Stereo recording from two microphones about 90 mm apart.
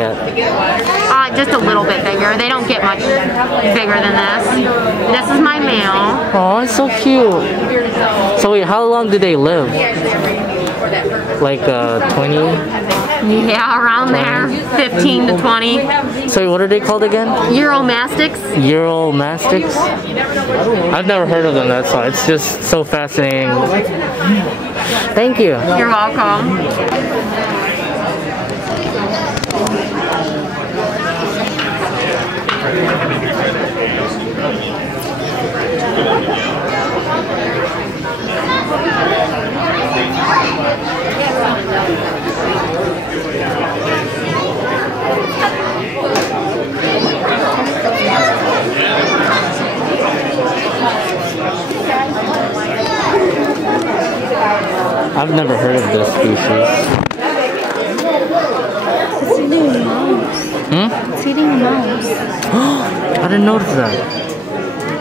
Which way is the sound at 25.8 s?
5° right (ahead or behind).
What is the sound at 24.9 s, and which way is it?
Speech, 15° left (ahead or behind).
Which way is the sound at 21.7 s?
15° left (ahead or behind).